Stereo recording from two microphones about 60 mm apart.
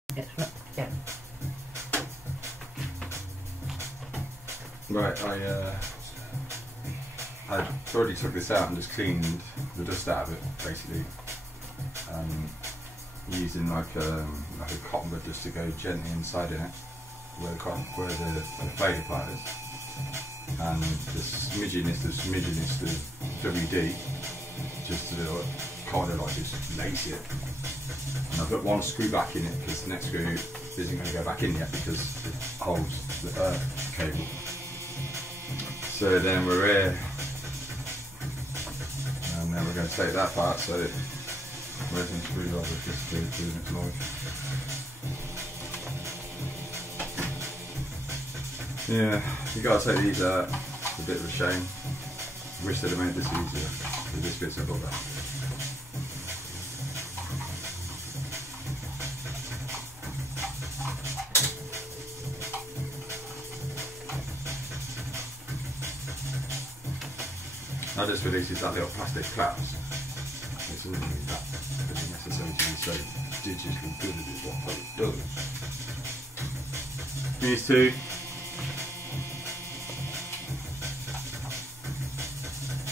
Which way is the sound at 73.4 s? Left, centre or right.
Left.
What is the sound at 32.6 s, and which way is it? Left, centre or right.
Music, centre.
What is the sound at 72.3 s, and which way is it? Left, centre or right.
Dishes, left.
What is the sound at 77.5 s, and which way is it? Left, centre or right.
Speech, left.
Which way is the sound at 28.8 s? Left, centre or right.
Left.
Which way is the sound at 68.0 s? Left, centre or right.
Left.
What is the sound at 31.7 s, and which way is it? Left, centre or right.
Speech, right.